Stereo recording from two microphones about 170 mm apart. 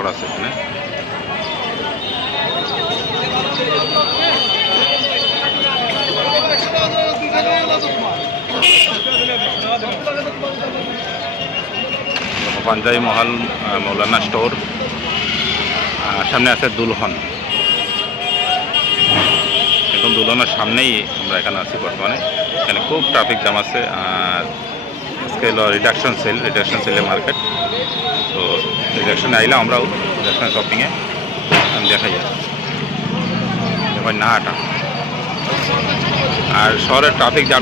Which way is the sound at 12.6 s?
Centre (ahead or behind).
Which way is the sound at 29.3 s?
15° right (ahead or behind).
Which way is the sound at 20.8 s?
5° right (ahead or behind).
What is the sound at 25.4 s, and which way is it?
Speech, 15° right (ahead or behind).